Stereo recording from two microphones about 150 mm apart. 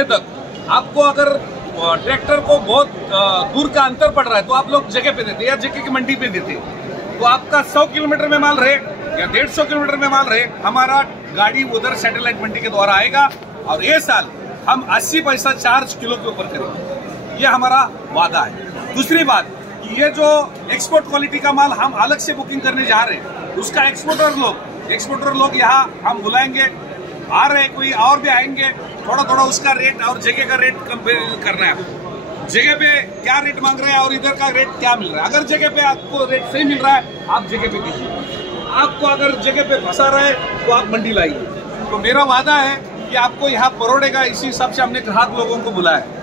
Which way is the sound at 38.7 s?
45° right (ahead or behind).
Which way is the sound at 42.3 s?
35° left (ahead or behind).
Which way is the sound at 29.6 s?
70° left (ahead or behind).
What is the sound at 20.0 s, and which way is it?
A man's voice, 20° left (ahead or behind).